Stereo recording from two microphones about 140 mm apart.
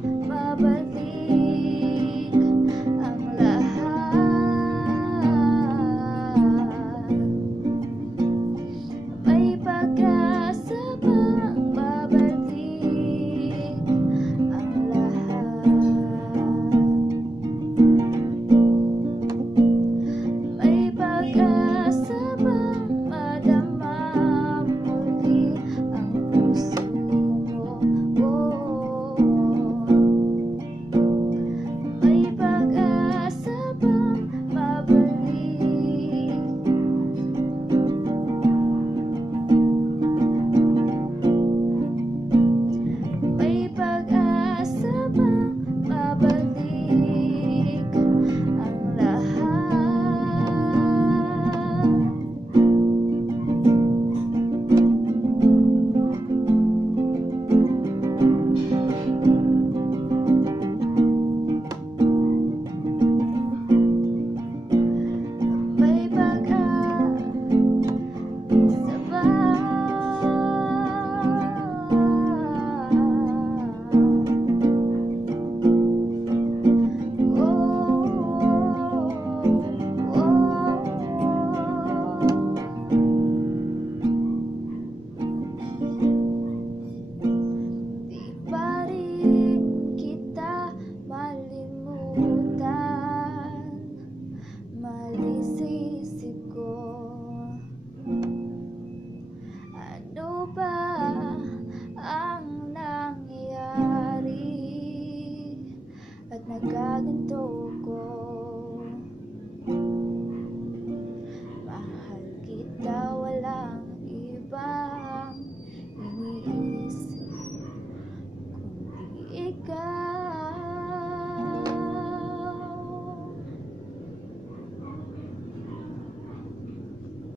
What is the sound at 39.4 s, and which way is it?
Music, 25° right (ahead or behind).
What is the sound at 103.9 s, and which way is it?
Music, 5° right (ahead or behind).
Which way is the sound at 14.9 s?
30° right (ahead or behind).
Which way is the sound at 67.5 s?
25° right (ahead or behind).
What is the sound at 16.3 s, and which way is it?
Music, 25° right (ahead or behind).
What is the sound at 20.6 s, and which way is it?
Music, centre (ahead or behind).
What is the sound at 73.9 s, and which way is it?
Music, 25° right (ahead or behind).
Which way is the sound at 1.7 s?
30° right (ahead or behind).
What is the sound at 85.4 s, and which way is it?
Music, 30° right (ahead or behind).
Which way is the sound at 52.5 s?
30° right (ahead or behind).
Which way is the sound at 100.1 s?
Centre (ahead or behind).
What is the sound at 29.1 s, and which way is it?
Music, 25° right (ahead or behind).